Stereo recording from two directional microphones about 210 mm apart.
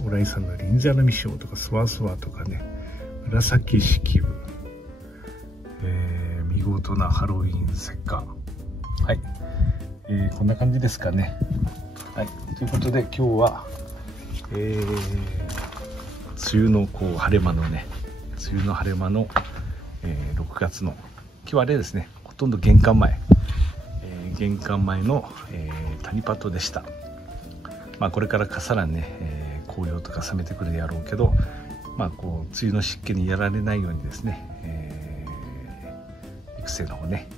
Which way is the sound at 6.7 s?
10° left (ahead or behind).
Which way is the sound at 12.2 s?
15° left (ahead or behind).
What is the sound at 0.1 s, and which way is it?
Speech, 10° left (ahead or behind).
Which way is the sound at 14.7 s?
Centre (ahead or behind).